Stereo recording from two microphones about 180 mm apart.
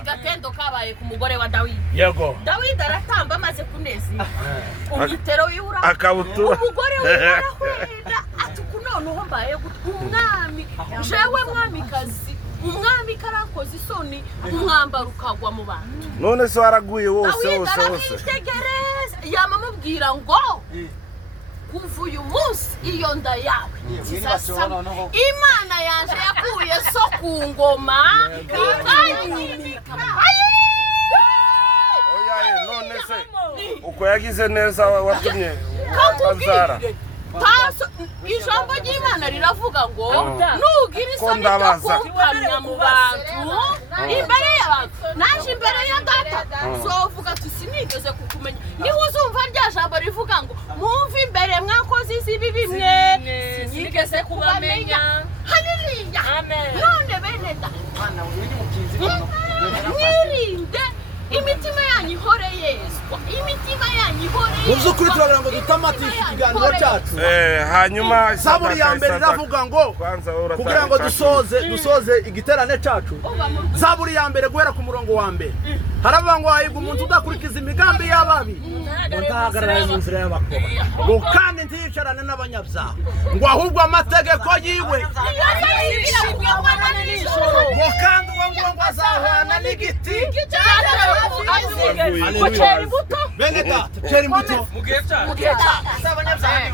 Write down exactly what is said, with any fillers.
Gatendo kabaye ku mugore wa Dawidi. Yego. Dawidi aratamba maze kunezi. Umwitero yura. Akabutura. Umugore warahwera atukunone ho mbaye umwami. Jewe mwamikazi. Umwami karakoze isoni umwambaro ukagwa mu bantu. None so araguye wose wose wose. Yamamubwira ngo kuva uyu munsi iyo nda yawe Imana yanje yakuye so ku ngoma ikanyimika. Oya none se uko yagize neza watumye bazara. Taso ijambo ry'Imana riravuga ngo nugira isoni kumpamya mu bantu imbere y'abantu naje imbere ya data sovuga tusinigeze kukumenya niho uzumva rya jambo rivuga ngo mumve imbere mwakoze izibi bimwe sinigeze kubamenya. Haleluya amen. None beneda Mana uri mukinzi mwirinde imitima yanyu ihore Yesu imitima yanyu ihore Yesu. Muzukuri turagira ngo dutamatishe ikiganiro cyacu eh hanyuma Zaburi ya mbere iravuga ngo kugira ngo dusoze dusoze igiterane cyacu. Zaburi ya mbere guhera ku murongo wa mbere haravuga ngo hahirwa umuntu udakurikiza imigambi y'ababi ntahagarara mu nzira y'abakoba ngo kandi ntiyicarane n'abanyabyaha ngo ahubwo amategeko yiwe ngo kandi uwo ngo azahwana n'igiti Haleluya. Benedata, ceri muto. Mugiye cyane.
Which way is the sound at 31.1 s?
50° left (ahead or behind).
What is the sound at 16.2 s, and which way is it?
Speech, 20° left (ahead or behind).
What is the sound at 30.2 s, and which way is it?
Dog, 15° left (ahead or behind).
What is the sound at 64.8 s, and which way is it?
Speech, 35° right (ahead or behind).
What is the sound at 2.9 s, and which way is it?
Speech, 10° left (ahead or behind).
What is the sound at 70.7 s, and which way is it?
A man's voice, 10° right (ahead or behind).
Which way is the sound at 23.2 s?
5° left (ahead or behind).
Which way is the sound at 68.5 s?
15° right (ahead or behind).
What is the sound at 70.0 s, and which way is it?
Speech, 10° left (ahead or behind).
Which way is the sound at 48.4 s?
10° left (ahead or behind).